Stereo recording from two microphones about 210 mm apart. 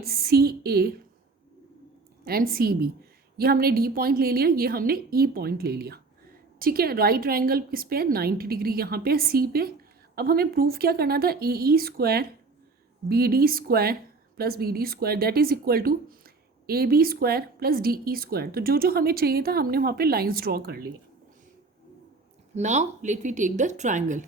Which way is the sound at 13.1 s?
45° right (ahead or behind).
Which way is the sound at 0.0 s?
45° right (ahead or behind).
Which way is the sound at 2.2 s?
45° right (ahead or behind).